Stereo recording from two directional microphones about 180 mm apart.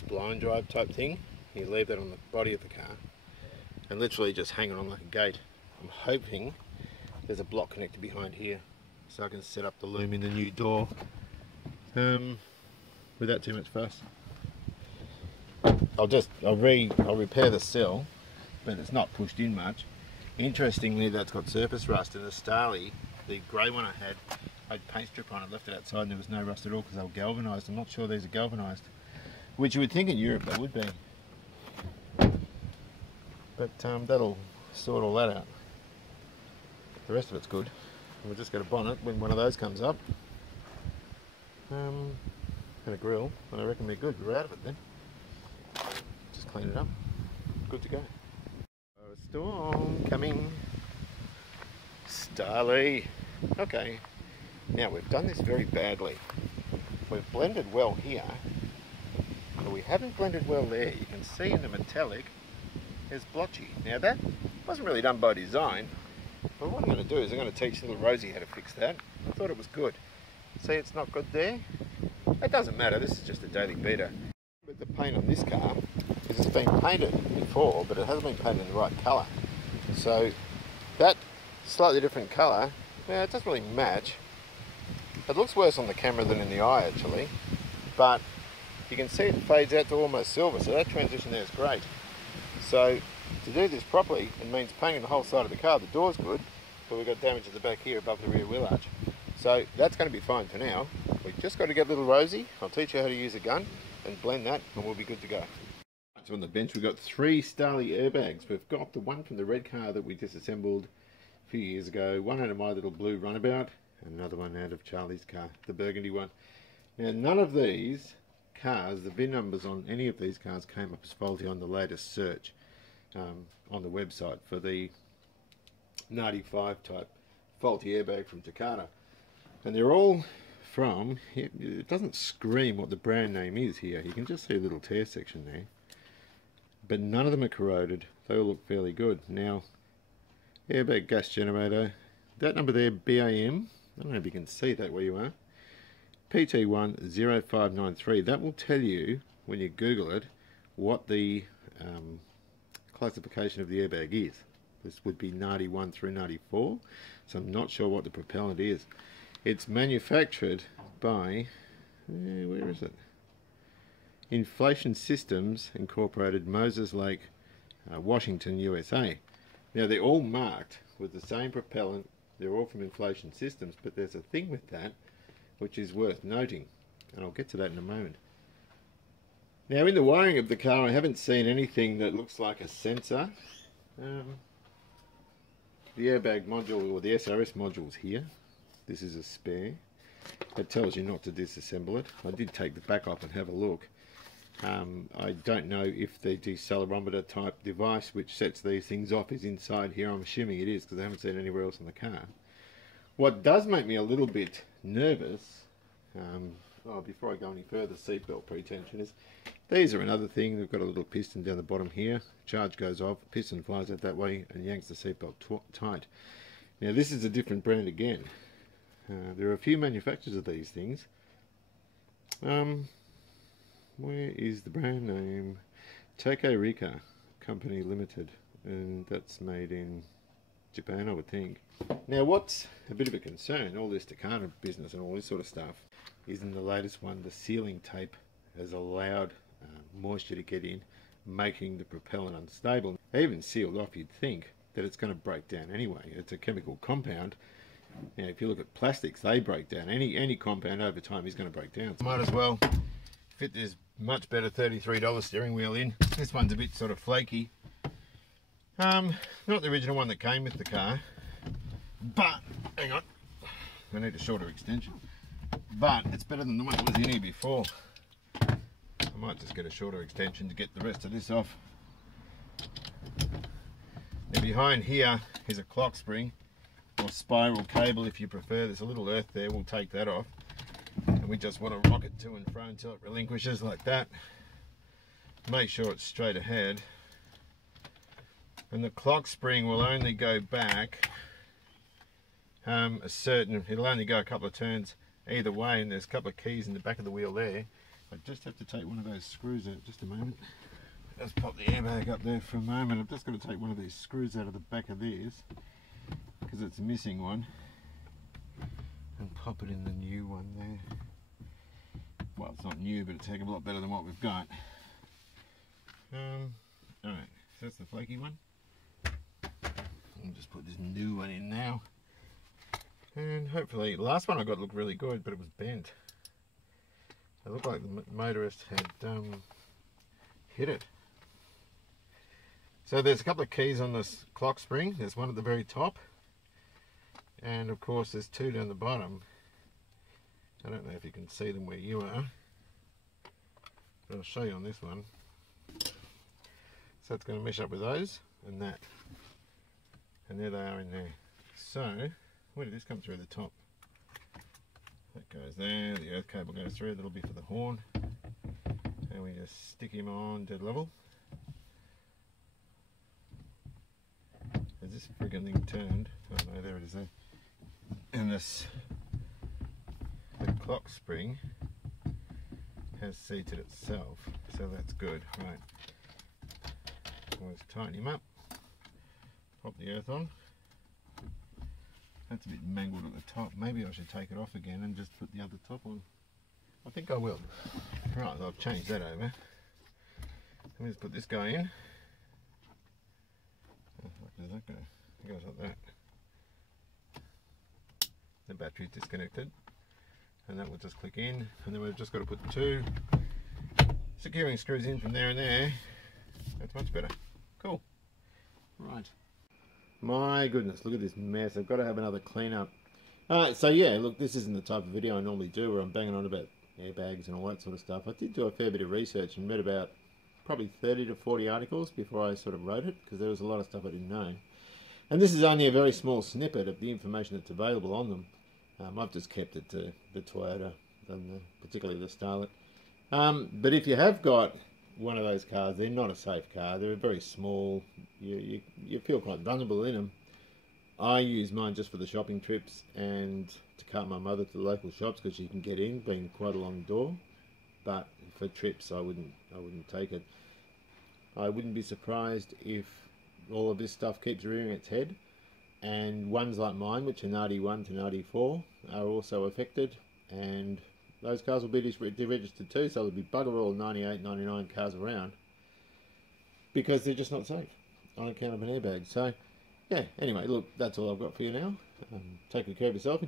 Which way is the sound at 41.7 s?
25° left (ahead or behind).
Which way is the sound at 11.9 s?
35° left (ahead or behind).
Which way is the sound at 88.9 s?
15° left (ahead or behind).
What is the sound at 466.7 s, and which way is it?
Speech, 40° right (ahead or behind).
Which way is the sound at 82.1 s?
15° left (ahead or behind).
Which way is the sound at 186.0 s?
60° left (ahead or behind).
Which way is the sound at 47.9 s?
25° left (ahead or behind).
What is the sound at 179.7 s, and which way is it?
Speech, 60° left (ahead or behind).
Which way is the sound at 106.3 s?
50° left (ahead or behind).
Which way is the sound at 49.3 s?
15° left (ahead or behind).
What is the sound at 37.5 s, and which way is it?
Speech, 30° left (ahead or behind).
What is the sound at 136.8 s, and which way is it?
Speech, 60° left (ahead or behind).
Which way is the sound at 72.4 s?
20° left (ahead or behind).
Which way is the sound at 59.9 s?
15° left (ahead or behind).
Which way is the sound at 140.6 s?
60° left (ahead or behind).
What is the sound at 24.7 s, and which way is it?
Speech, 25° left (ahead or behind).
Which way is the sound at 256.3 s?
5° left (ahead or behind).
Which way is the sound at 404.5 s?
15° left (ahead or behind).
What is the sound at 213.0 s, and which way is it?
Speech, 60° left (ahead or behind).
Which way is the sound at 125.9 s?
60° left (ahead or behind).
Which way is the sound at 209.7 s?
60° left (ahead or behind).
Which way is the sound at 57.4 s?
5° left (ahead or behind).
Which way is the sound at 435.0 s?
40° right (ahead or behind).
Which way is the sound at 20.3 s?
30° left (ahead or behind).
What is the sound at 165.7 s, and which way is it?
Speech, 60° left (ahead or behind).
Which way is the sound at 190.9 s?
60° left (ahead or behind).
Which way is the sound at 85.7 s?
5° left (ahead or behind).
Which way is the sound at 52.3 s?
10° left (ahead or behind).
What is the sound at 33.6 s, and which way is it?
Speech, 30° left (ahead or behind).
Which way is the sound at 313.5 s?
20° left (ahead or behind).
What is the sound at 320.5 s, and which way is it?
Speech, 10° left (ahead or behind).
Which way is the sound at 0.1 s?
35° left (ahead or behind).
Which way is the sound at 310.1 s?
25° left (ahead or behind).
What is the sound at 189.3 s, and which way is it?
Speech, 60° left (ahead or behind).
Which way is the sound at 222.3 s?
60° left (ahead or behind).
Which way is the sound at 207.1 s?
60° left (ahead or behind).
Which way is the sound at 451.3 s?
30° right (ahead or behind).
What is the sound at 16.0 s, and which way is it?
Speech, 35° left (ahead or behind).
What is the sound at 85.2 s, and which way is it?
Speech, 25° left (ahead or behind).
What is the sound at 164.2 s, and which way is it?
Speech, 60° left (ahead or behind).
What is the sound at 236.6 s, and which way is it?
Speech, 60° left (ahead or behind).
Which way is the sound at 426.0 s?
30° right (ahead or behind).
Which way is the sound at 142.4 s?
60° left (ahead or behind).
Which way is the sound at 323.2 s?
10° right (ahead or behind).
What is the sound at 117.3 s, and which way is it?
Speech, 50° left (ahead or behind).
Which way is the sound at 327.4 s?
10° right (ahead or behind).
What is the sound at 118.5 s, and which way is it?
Speech, 60° left (ahead or behind).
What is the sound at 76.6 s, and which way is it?
Speech, 15° left (ahead or behind).